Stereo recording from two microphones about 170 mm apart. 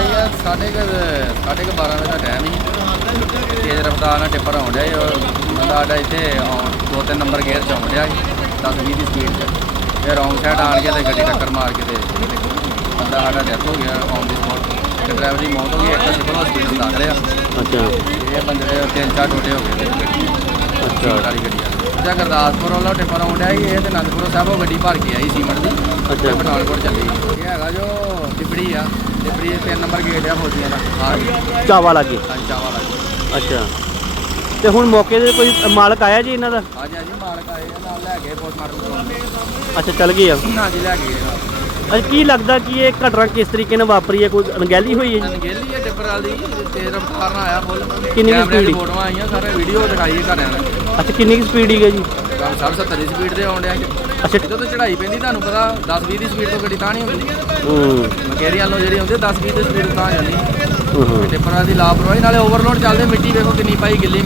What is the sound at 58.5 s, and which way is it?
Speech, 10° left (ahead or behind).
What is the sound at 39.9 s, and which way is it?
Speech, 25° left (ahead or behind).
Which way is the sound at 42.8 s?
15° left (ahead or behind).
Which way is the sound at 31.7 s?
20° left (ahead or behind).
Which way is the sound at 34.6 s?
15° left (ahead or behind).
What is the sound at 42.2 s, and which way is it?
Speech, 15° left (ahead or behind).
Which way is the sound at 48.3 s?
10° left (ahead or behind).